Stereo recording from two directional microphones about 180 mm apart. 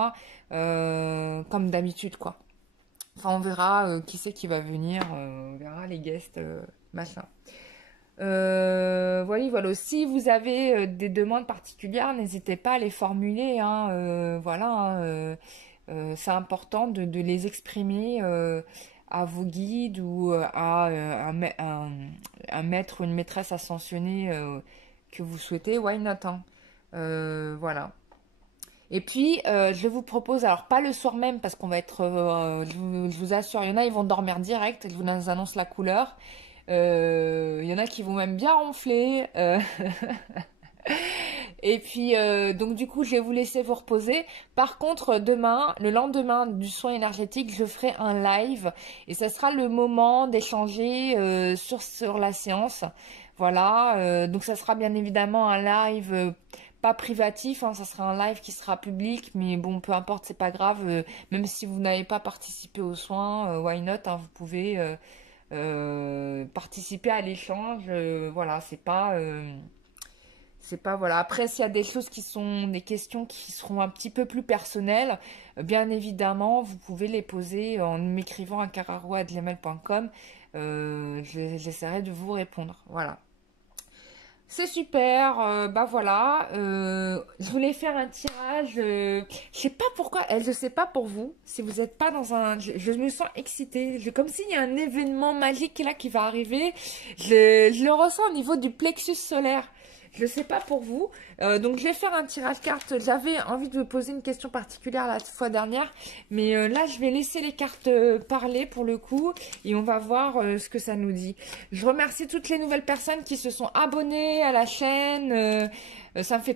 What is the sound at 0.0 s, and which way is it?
Speech, 40° right (ahead or behind).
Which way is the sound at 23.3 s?
40° right (ahead or behind).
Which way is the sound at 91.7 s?
30° right (ahead or behind).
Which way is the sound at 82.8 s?
25° right (ahead or behind).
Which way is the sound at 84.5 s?
25° right (ahead or behind).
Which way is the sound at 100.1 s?
45° right (ahead or behind).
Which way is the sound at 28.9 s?
25° right (ahead or behind).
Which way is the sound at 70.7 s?
20° right (ahead or behind).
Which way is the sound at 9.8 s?
30° right (ahead or behind).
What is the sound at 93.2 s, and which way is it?
A woman's voice, 40° right (ahead or behind).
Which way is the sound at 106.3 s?
40° right (ahead or behind).